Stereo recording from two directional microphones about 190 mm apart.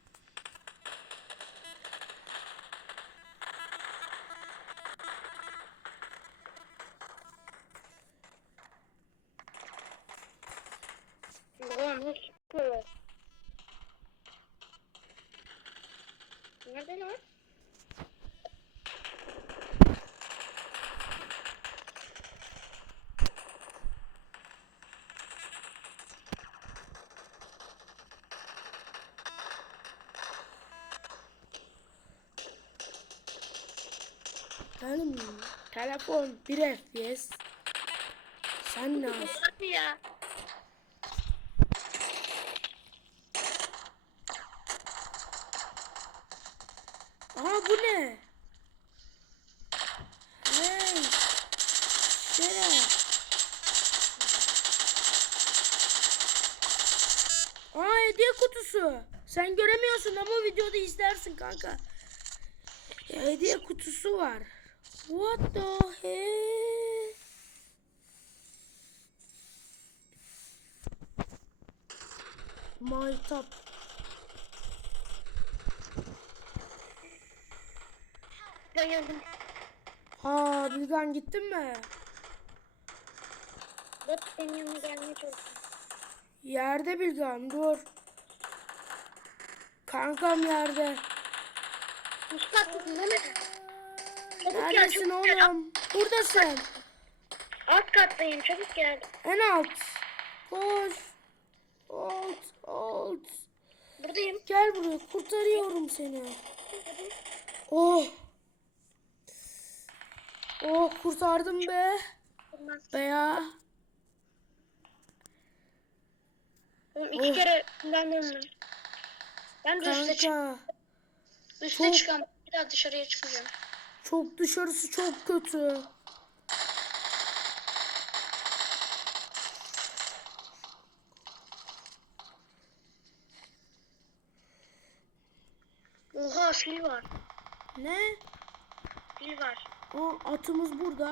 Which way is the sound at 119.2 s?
40° right (ahead or behind).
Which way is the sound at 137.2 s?
10° right (ahead or behind).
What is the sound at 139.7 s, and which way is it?
Speech, 10° right (ahead or behind).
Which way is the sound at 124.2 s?
10° right (ahead or behind).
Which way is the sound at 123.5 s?
65° right (ahead or behind).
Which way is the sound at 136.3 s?
55° right (ahead or behind).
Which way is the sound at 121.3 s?
40° right (ahead or behind).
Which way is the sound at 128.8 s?
45° right (ahead or behind).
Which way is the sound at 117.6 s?
50° right (ahead or behind).